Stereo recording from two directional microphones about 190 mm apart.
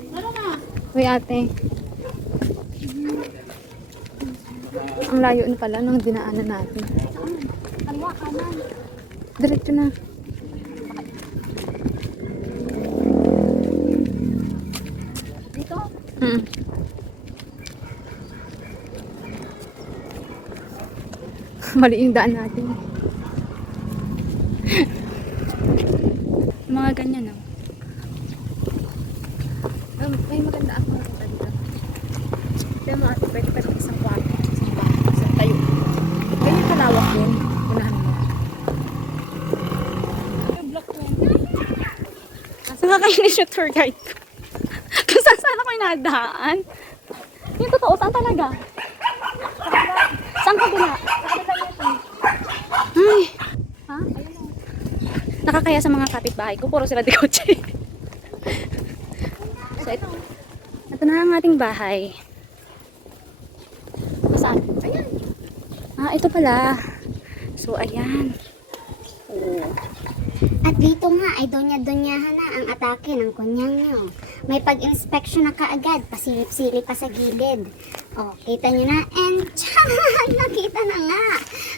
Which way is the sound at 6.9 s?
Centre (ahead or behind).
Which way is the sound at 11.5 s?
5° right (ahead or behind).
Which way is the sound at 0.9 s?
Centre (ahead or behind).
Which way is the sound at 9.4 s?
15° right (ahead or behind).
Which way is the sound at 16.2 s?
20° right (ahead or behind).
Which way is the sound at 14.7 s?
10° right (ahead or behind).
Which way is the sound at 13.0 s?
25° left (ahead or behind).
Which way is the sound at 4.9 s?
10° right (ahead or behind).